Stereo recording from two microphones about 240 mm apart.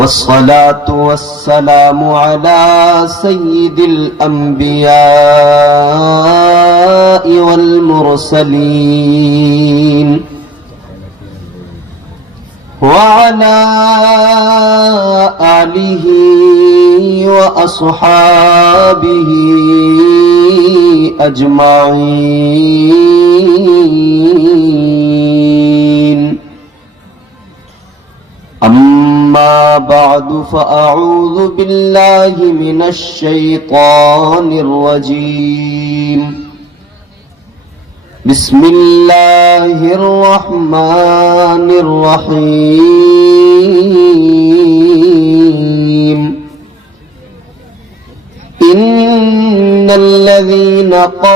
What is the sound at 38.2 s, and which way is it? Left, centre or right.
Mantra, centre.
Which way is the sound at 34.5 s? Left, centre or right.
Centre.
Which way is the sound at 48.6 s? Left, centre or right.
Centre.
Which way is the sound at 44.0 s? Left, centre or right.
Centre.